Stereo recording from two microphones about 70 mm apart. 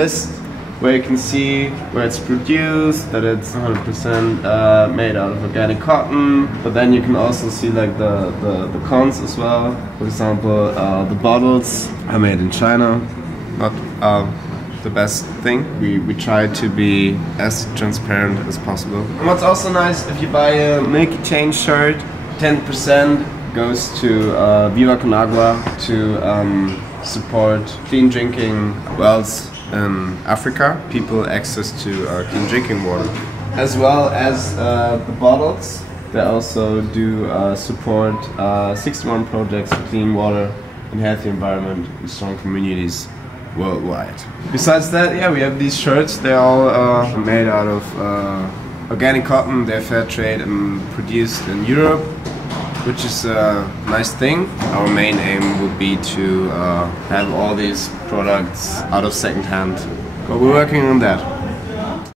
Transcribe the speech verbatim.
This, where you can see where it's produced, that it's one hundred percent uh, made out of organic cotton, but then you can also see like the, the, the cons as well. For example, uh, the bottles are made in China, not uh, the best thing. We, we try to be as transparent as possible. And what's also nice, if you buy a Milky Change shirt, ten percent goes to uh, Viva Con Agua to um, support clean drinking wells in Africa, people access to uh, clean drinking water. As well as uh, the bottles, they also do uh, support uh, sixty-one projects for clean water and healthy environment in strong communities worldwide. Besides that, yeah, we have these shirts. They're all uh, made out of uh, organic cotton. They're fair trade and produced in Europe, which is a nice thing. Our main aim would be to uh, have all these products out of second hand, but we're working on that.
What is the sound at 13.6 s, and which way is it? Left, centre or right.
Speech, centre.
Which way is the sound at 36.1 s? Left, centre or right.
Centre.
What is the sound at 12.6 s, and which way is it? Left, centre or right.
Speech, left.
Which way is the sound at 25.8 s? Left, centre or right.
Centre.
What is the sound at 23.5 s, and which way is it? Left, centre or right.
Speech, centre.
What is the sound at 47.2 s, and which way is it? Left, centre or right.
Speech, left.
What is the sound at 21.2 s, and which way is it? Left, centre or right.
Speech, right.